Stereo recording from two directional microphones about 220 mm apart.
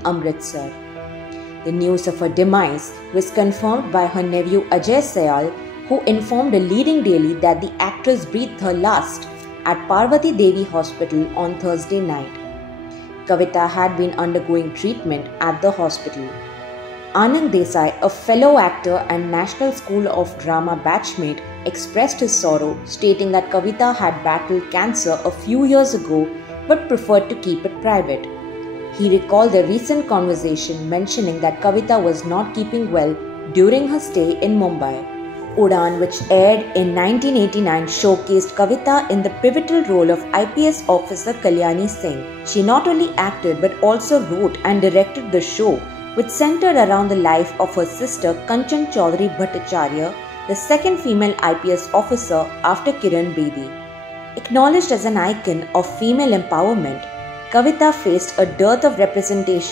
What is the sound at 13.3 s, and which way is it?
Speech, 15° left (ahead or behind).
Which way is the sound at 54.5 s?
10° left (ahead or behind).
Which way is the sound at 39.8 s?
15° left (ahead or behind).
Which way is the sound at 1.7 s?
15° left (ahead or behind).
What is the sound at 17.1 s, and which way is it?
Speech, 15° left (ahead or behind).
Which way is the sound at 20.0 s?
15° left (ahead or behind).